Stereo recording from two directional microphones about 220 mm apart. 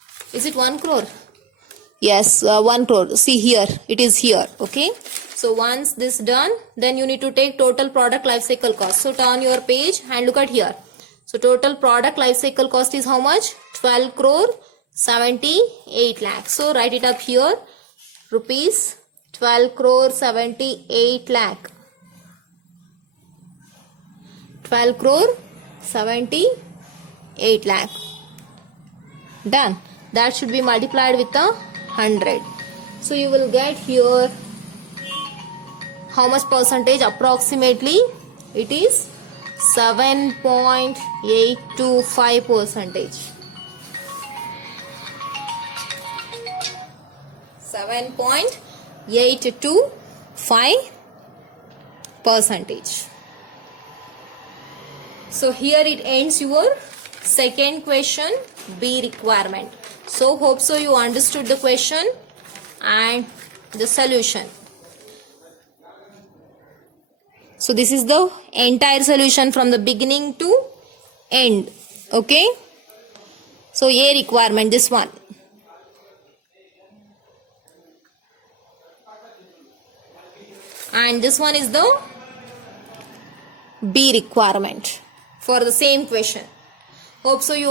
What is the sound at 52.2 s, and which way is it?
A woman's voice, 40° right (ahead or behind).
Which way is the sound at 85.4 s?
45° right (ahead or behind).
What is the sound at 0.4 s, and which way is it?
A woman's voice, 45° right (ahead or behind).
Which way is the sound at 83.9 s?
25° right (ahead or behind).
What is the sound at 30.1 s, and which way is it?
Music, 45° right (ahead or behind).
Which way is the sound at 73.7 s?
30° right (ahead or behind).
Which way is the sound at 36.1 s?
50° right (ahead or behind).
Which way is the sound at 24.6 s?
50° right (ahead or behind).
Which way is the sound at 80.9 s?
45° right (ahead or behind).